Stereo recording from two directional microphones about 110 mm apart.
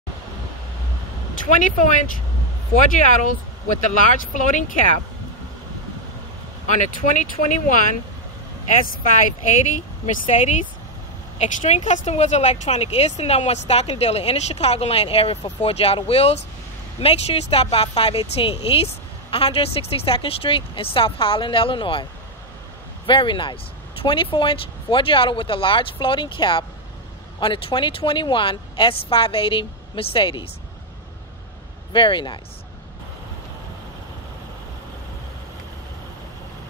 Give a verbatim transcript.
twenty-four inch Forgiatos with the large floating cap on a twenty twenty-one S five eighty Mercedes. Extreme Custom Wheels Electronic is the number one stocking dealer in the Chicagoland area for Forgiato wheels. Make sure you stop by five eighteen East one hundred sixty-second Street in South Holland, Illinois. Very nice. twenty-four inch Forgiato with a large floating cap on a twenty twenty-one S five eighty Mercedes. Very nice.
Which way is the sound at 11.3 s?
90° left.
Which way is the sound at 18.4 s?
60° left (ahead or behind).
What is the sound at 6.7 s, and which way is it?
Speech, 90° left.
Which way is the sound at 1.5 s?
90° left.